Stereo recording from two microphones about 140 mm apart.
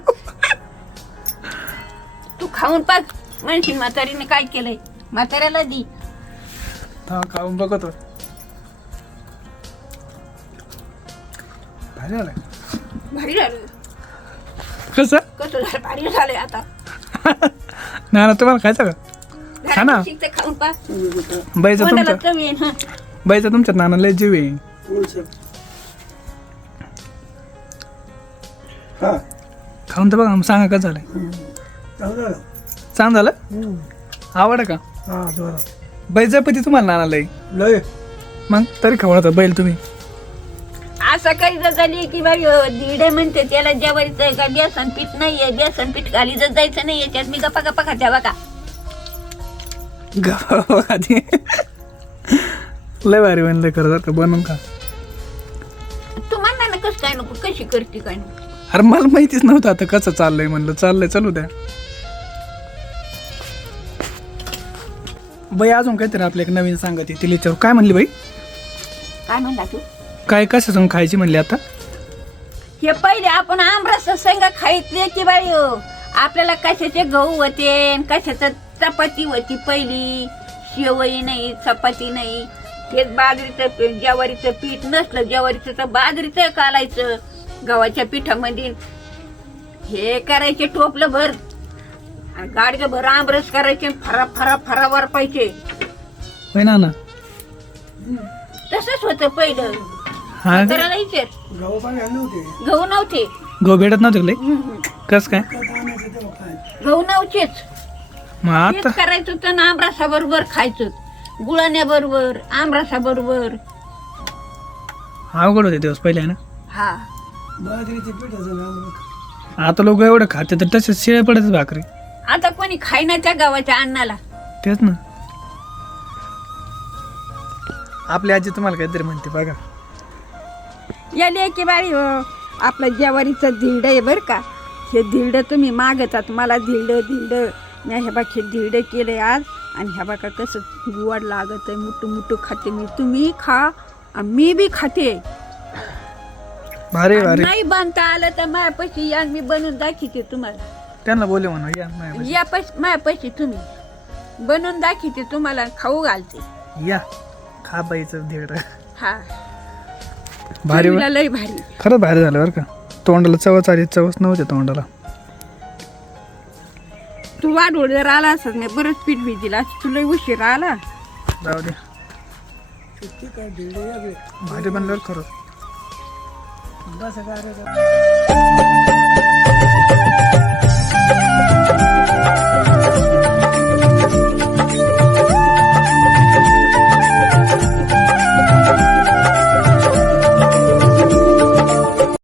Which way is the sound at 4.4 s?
15° left (ahead or behind).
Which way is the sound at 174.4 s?
Centre (ahead or behind).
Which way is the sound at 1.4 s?
10° right (ahead or behind).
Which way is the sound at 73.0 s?
10° left (ahead or behind).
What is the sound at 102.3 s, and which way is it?
Speech, centre (ahead or behind).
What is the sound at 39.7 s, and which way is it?
Music, centre (ahead or behind).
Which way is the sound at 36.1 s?
Centre (ahead or behind).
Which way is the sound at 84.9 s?
10° left (ahead or behind).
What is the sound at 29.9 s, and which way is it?
Speech, centre (ahead or behind).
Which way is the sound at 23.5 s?
15° left (ahead or behind).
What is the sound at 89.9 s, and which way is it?
A man's voice, 5° left (ahead or behind).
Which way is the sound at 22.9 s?
5° left (ahead or behind).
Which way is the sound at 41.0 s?
5° left (ahead or behind).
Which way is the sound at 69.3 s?
20° left (ahead or behind).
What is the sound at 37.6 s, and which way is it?
Speech, 20° left (ahead or behind).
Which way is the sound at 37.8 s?
Centre (ahead or behind).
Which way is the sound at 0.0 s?
Centre (ahead or behind).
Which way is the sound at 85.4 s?
10° left (ahead or behind).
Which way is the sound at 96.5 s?
25° left (ahead or behind).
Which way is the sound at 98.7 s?
10° left (ahead or behind).